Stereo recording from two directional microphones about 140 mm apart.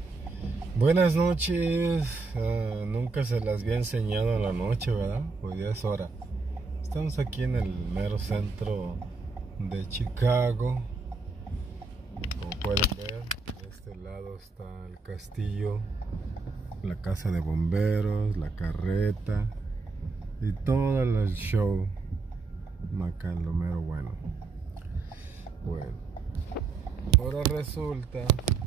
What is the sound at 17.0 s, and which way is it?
Speech, 5° right (ahead or behind).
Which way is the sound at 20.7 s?
15° right (ahead or behind).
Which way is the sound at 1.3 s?
10° right (ahead or behind).